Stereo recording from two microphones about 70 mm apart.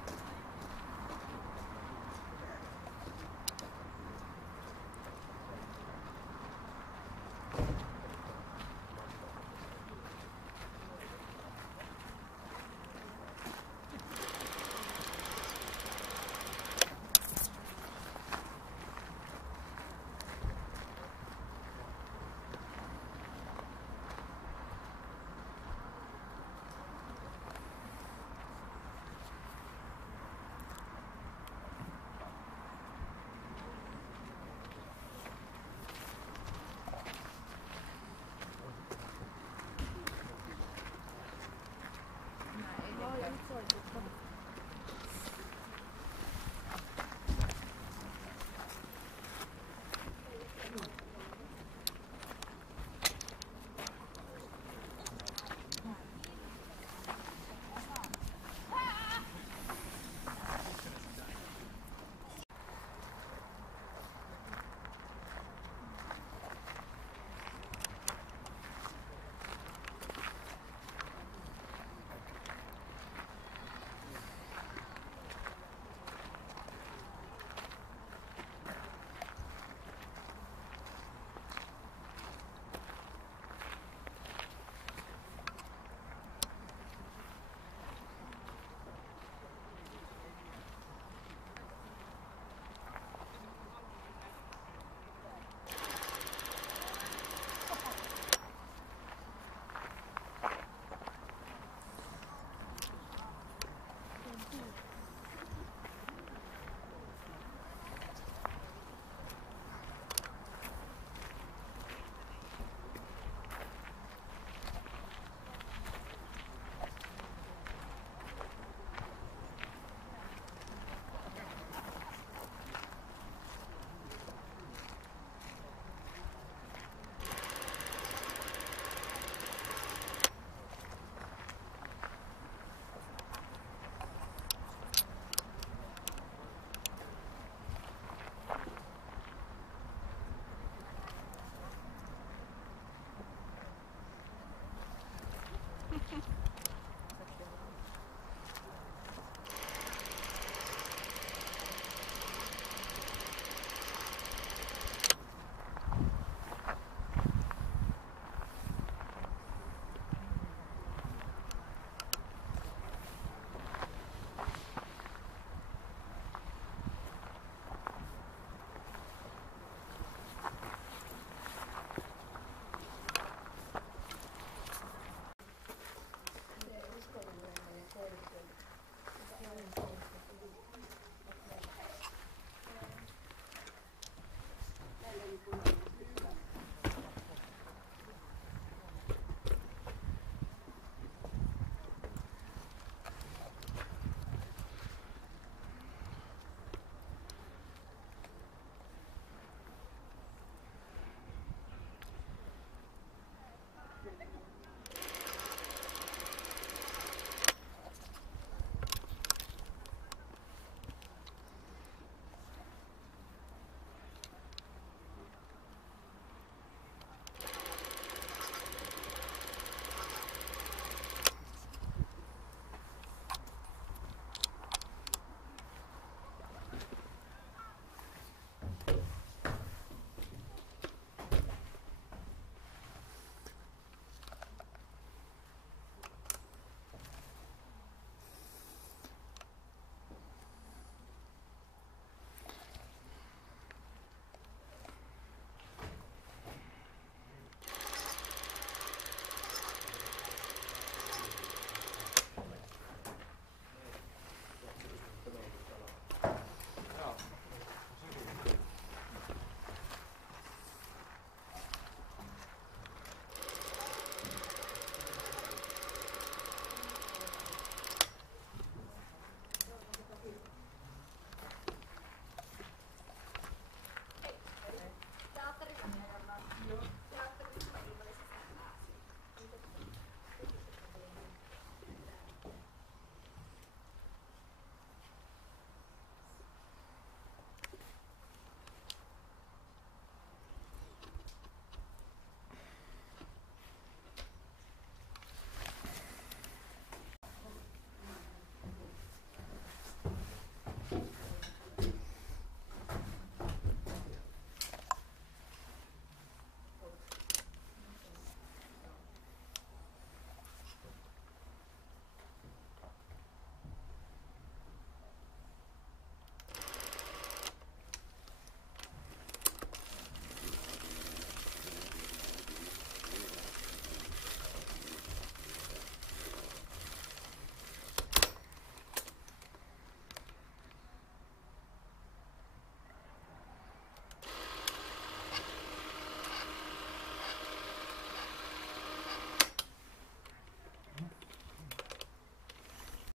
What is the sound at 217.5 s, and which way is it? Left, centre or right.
Sewing machine, centre.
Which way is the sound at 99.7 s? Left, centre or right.
Centre.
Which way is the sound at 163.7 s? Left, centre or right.
Centre.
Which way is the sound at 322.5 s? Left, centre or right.
Centre.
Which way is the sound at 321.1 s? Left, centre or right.
Centre.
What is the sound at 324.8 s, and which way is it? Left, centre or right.
Sewing machine, centre.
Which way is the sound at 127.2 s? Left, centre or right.
Centre.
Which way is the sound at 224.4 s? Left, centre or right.
Centre.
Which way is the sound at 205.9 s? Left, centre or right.
Centre.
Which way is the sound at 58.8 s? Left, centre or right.
Left.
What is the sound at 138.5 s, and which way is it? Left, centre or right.
Walk, centre.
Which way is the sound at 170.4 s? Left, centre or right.
Left.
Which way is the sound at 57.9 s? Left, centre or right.
Centre.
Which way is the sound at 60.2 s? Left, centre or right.
Right.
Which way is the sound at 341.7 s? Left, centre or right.
Centre.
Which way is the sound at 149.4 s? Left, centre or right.
Centre.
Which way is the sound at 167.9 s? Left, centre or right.
Left.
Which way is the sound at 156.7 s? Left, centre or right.
Centre.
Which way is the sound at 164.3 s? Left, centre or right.
Centre.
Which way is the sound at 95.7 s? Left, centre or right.
Centre.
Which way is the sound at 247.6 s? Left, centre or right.
Centre.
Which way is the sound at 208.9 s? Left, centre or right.
Centre.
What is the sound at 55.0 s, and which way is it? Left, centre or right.
Bird, centre.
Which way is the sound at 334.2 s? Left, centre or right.
Centre.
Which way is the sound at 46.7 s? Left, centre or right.
Centre.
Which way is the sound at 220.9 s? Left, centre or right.
Centre.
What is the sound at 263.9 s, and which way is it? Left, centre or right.
Engine knocking, centre.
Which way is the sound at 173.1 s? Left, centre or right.
Centre.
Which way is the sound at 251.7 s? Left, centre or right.
Centre.